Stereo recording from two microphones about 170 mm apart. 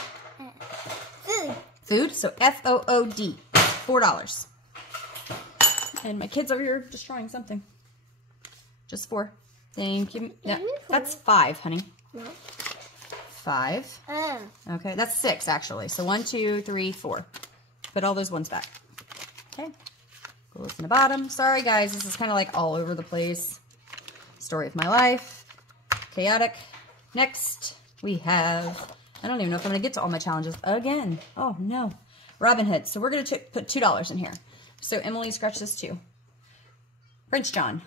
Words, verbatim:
Food. Food, so F O O D, four dollars. And my kids over here just trying something. Just four. Thank you. Yeah, that's five, honey. No. Five. Uh. Okay, that's six, actually. So one, two, three, four. Put all those ones back. Okay. Close in the bottom. Sorry, guys. This is kind of like all over the place. Story of my life. Chaotic. Next, we have... I don't even know if I'm going to get to all my challenges again. Oh, no. Robin Hood. So we're going to put two dollars in here. So Emily, scratch this too. Prince John.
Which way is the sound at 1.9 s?
25° left (ahead or behind).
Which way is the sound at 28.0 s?
30° left (ahead or behind).